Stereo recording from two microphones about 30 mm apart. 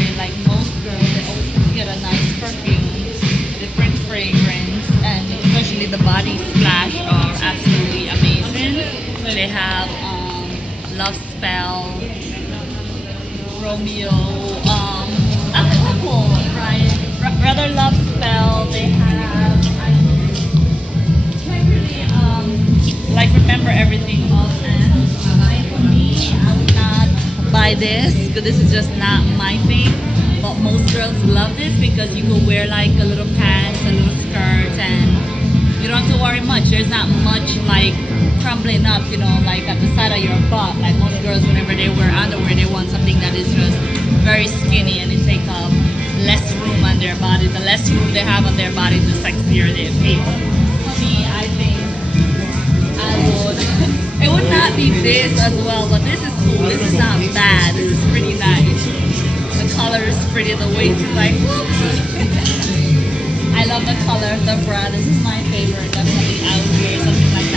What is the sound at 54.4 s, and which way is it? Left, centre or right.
Music, left.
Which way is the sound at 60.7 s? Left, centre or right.
Centre.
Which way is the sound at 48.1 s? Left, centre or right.
Centre.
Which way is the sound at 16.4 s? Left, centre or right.
Centre.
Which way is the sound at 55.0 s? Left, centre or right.
Left.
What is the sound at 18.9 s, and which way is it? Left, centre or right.
Music, centre.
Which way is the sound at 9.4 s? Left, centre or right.
Centre.